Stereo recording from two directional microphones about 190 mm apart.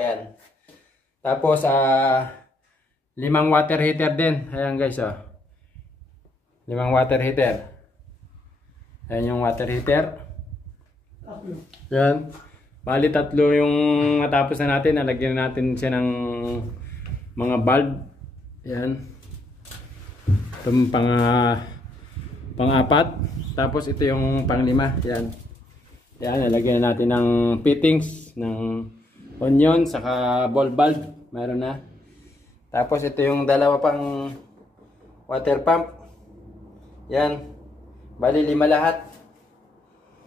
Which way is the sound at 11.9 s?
10° left (ahead or behind).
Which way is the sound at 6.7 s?
5° left (ahead or behind).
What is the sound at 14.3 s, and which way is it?
Speech, 5° left (ahead or behind).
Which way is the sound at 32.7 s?
15° left (ahead or behind).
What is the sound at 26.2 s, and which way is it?
A man's voice, 15° left (ahead or behind).